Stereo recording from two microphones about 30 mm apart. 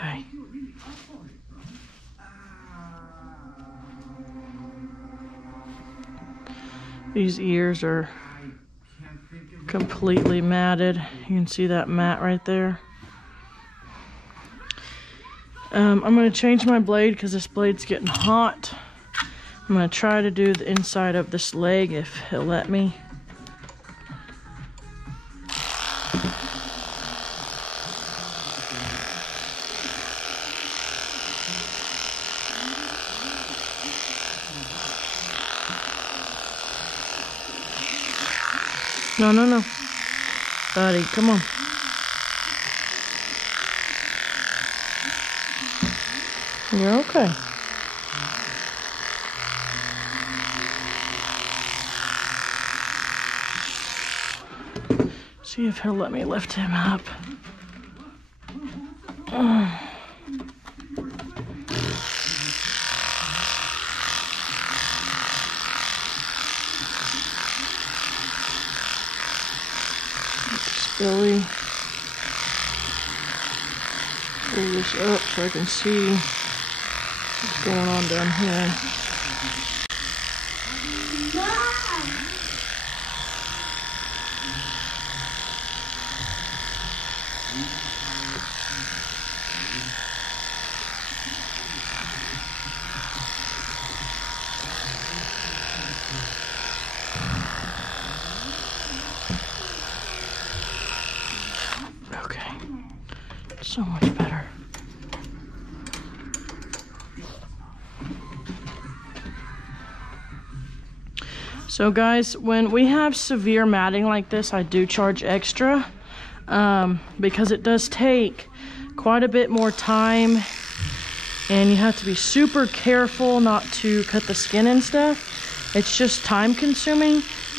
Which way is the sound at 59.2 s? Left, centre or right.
Left.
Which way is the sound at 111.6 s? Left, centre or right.
Left.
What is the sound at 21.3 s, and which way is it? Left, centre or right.
Speech, centre.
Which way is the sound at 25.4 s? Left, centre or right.
Left.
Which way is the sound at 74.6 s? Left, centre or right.
Left.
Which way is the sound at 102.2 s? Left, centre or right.
Left.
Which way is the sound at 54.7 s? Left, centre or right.
Left.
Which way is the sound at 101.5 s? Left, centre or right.
Left.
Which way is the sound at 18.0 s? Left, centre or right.
Left.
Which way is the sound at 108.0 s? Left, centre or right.
Left.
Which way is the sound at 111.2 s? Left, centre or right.
Left.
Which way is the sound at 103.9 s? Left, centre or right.
Centre.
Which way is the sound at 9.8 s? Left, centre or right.
Left.